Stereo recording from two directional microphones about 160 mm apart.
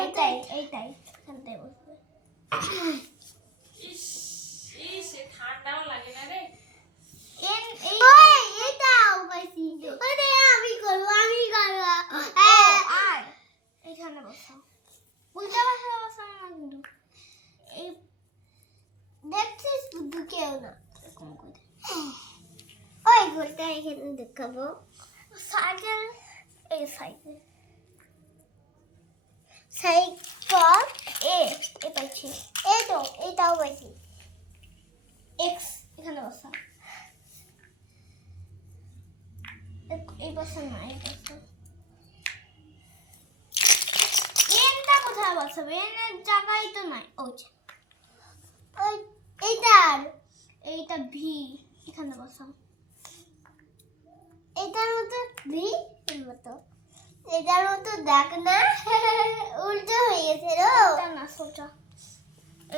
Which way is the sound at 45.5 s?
20° right (ahead or behind).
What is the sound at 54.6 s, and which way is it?
A child's voice, 15° right (ahead or behind).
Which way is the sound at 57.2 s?
15° right (ahead or behind).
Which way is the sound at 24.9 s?
25° right (ahead or behind).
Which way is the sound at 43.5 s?
30° left (ahead or behind).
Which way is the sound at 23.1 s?
5° right (ahead or behind).